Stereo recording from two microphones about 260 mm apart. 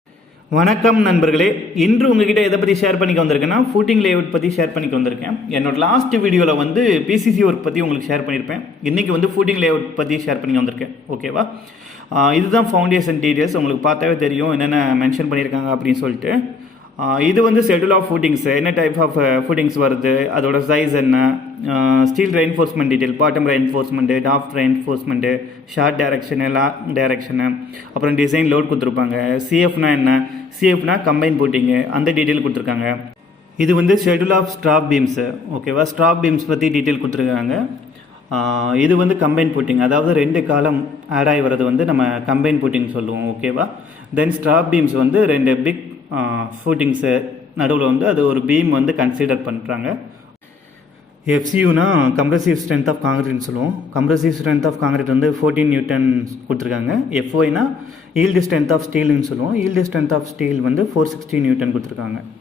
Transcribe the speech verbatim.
வணக்கம் நண்பர்களே, இன்று உங்ககிட்ட எதை பற்றி ஷேர் பண்ணிக்க வந்திருக்கேன்னா ஃபூட்டிங் லேஅவுட் பற்றி ஷேர் பண்ணிக்க வந்திருக்கேன். என்னோட லாஸ்ட் வீடியோவில் வந்து பிசிசி ஒர்க் பற்றி உங்களுக்கு ஷேர் பண்ணியிருப்பேன். இன்றைக்கி வந்து ஃபூட்டிங் லேஅவுட் பற்றி ஷேர் பண்ணிக்க வந்திருக்கேன். ஓகேவா, இதுதான் ஃபவுண்டேஷன் டீடைல்ஸ். உங்களுக்கு பார்த்தாவே தெரியும் என்னென்ன மென்ஷன் பண்ணியிருக்காங்க அப்படின்னு சொல்லிட்டு. இது வந்து ஷெட்யூல் ஆஃப் ஃபூட்டிங்ஸ், என்ன டைப் ஆஃப் ஃபூட்டிங்ஸ் வருது, அதோட சைஸ் என்ன, steel reinforcement detail, bottom reinforcement, top reinforcement, short direction, long direction, அப்புறம் டிசைன் லோட் கொடுத்துருப்பாங்க. சிஎஃப்னா என்ன, சிஎஃப்னா கம்பைன் ஃபூட்டிங்கு, அந்த டீட்டெயில் கொடுத்துருக்காங்க. இது வந்து ஷெட்யூல் ஆஃப் ஸ்ட்ராப் பீம்ஸு. ஓகேவா, ஸ்ட்ராப் பீம்ஸ் பற்றி டீட்டெயில் கொடுத்துருக்காங்க. இது வந்து கம்பைன் ஃபூட்டிங், அதாவது ரெண்டு காலம் ஆட் ஆகி வர்றது வந்து நம்ம கம்பைன் ஃபூட்டிங் சொல்லுவோம். ஓகேவா, தென் ஸ்ட்ராப் பீம்ஸ் வந்து ரெண்டு பிக் ஃபூட்டிங்ஸு நடுவில் வந்து அது ஒரு பீம் வந்து கன்சிடர் பண்ணுறாங்க. எஃப்சியூனா கம்ப்ரசிவ் ஸ்ட்ரென்த் ஆஃப் காங்கிரீட்னு சொல்லுவோம். கம்ப்ரசிவ் ஸ்ட்ரென்த் ஆஃப் காங்கிரீட் வந்து ஃபோர்டீன் நியூட்டன் கொடுத்துருக்காங்க. எஃப்ஒய்னா ஈல்டு ஸ்ட்ரென்த் ஆஃப் ஸ்டீல்னு சொல்லுவோம். ஈல்டு ஸ்ட்ரென்த் ஆஃப் ஸ்டீல் வந்து ஃபோர் சிக்ஸ்டி நியூட்டன் கொடுத்துருக்காங்க.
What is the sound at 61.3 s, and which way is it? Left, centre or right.
A man's voice, centre.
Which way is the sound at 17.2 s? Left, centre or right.
Centre.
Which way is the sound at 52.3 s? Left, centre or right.
Centre.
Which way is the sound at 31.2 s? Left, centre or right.
Centre.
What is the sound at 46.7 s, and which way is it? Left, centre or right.
A man's voice, centre.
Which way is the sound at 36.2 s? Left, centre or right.
Centre.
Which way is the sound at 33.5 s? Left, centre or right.
Centre.